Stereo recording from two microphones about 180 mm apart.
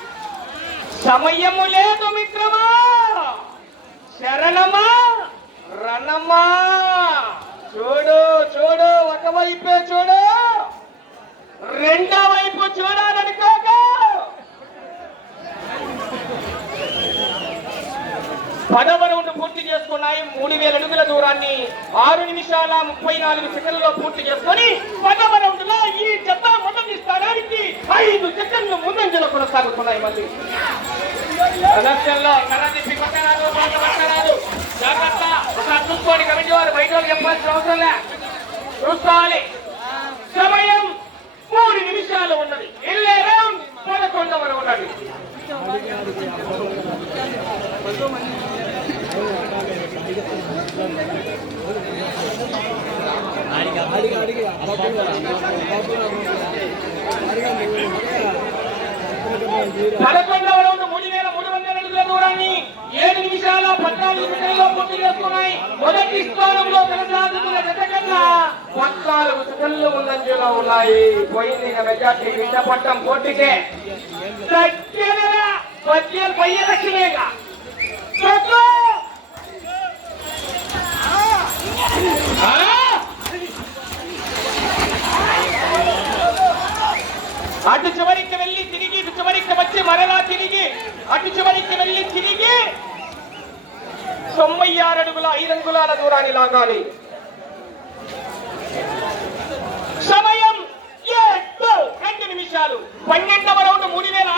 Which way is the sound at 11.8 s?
15° left (ahead or behind).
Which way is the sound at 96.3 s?
15° left (ahead or behind).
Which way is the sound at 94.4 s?
15° left (ahead or behind).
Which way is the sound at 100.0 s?
15° left (ahead or behind).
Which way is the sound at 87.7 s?
15° left (ahead or behind).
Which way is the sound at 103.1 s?
15° left (ahead or behind).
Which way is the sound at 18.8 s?
15° left (ahead or behind).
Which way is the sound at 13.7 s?
15° left (ahead or behind).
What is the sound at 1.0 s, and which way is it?
A man's voice, 15° left (ahead or behind).